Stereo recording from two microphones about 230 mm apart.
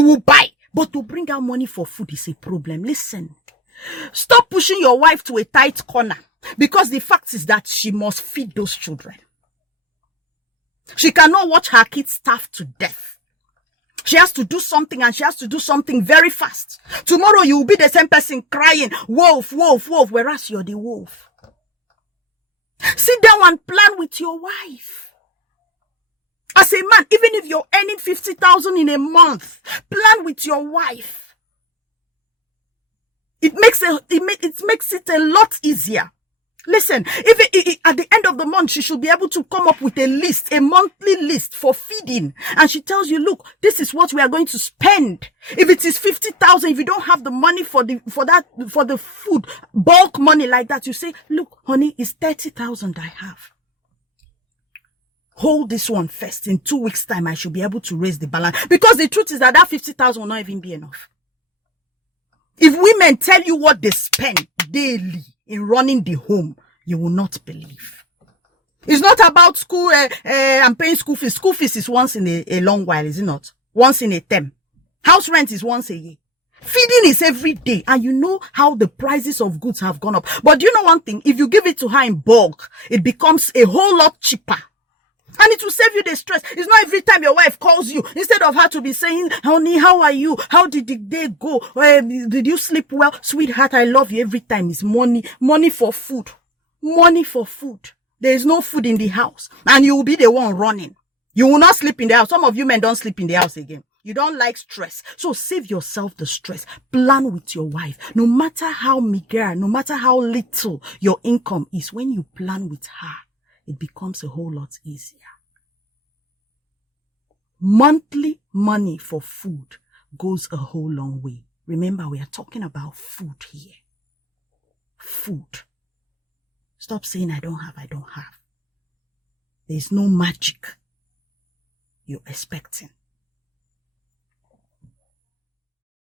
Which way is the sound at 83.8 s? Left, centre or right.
Left.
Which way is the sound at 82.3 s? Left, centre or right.
Left.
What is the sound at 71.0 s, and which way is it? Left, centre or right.
Speech, centre.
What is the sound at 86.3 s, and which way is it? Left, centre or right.
Speech, left.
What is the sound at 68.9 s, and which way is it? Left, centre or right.
Speech, left.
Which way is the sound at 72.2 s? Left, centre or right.
Left.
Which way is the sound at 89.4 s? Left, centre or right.
Left.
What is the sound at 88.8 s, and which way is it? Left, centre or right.
Speech, centre.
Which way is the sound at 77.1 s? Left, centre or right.
Left.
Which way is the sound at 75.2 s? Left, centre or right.
Left.